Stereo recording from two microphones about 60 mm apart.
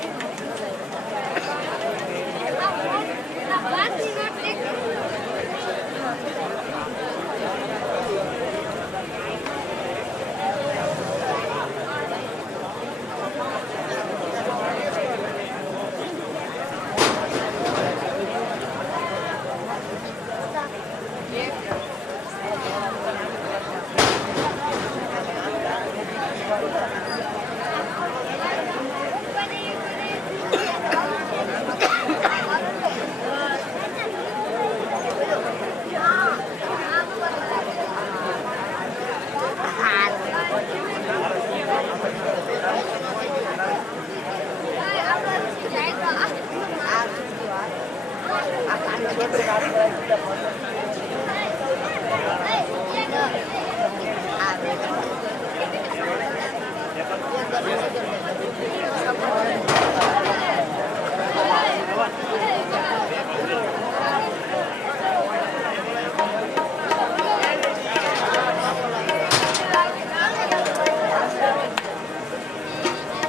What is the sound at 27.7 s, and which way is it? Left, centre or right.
Chatter, right.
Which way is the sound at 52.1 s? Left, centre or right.
Centre.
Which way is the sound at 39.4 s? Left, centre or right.
Right.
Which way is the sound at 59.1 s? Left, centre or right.
Right.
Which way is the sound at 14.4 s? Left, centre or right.
Right.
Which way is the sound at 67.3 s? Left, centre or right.
Centre.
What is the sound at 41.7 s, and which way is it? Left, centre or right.
Chatter, right.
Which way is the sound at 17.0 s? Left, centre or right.
Right.